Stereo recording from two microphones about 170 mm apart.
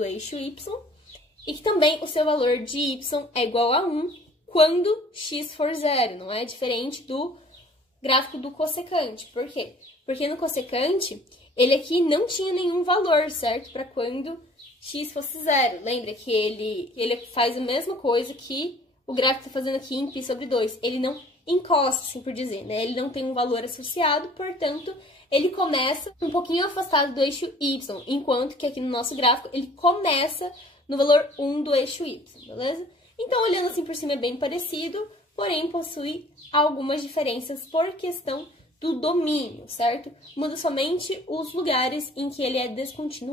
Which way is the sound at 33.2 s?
30° left (ahead or behind).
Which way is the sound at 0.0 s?
40° left (ahead or behind).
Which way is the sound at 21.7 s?
30° left (ahead or behind).